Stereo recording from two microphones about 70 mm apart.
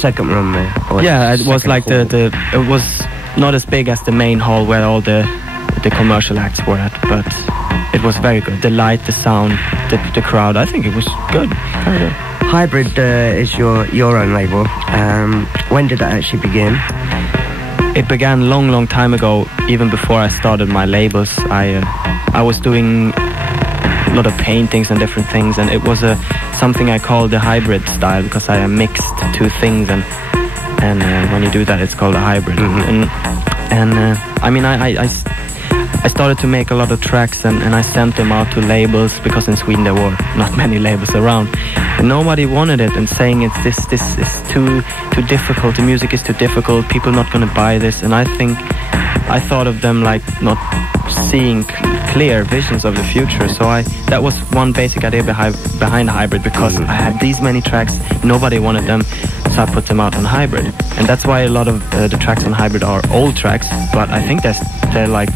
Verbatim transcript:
second room. Uh, yeah, it was like the, the it was not as big as the main hall where all the the commercial acts were at, but it was very good. The light, the sound, the, the crowd. I think it was good. Very good. Hybrid uh, is your your own label. Um, when did that actually begin? It began long, long time ago. Even before I started my labels, I uh, I was doing a lot of paintings and different things, and it was a something I called the hybrid style because I mixed two things, and and uh, when you do that, it's called a hybrid. Mm-hmm. And and uh, I mean, I, I I I started to make a lot of tracks, and and I sent them out to labels because in Sweden there were not many labels around. And nobody wanted it, and saying it's this this is too too difficult. The music is too difficult. People are not going to buy this. And I think I thought of them like not seeing clear visions of the future. So I that was one basic idea behind behind hybrid, because I had these many tracks, nobody wanted them, so I put them out on hybrid. And that's why a lot of uh, the tracks on hybrid are old tracks, but I think that's they're like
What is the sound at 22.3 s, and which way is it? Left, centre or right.
Speech, right.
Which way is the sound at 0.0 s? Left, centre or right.
Right.